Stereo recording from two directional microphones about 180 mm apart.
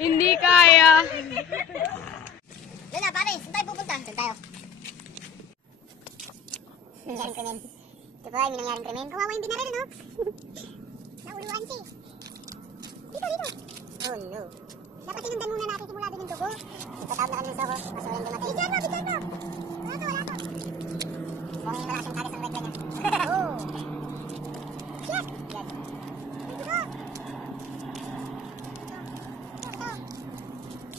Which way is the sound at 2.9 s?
Centre (ahead or behind).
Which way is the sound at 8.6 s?
25° right (ahead or behind).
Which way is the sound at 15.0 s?
5° right (ahead or behind).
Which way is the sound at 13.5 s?
20° right (ahead or behind).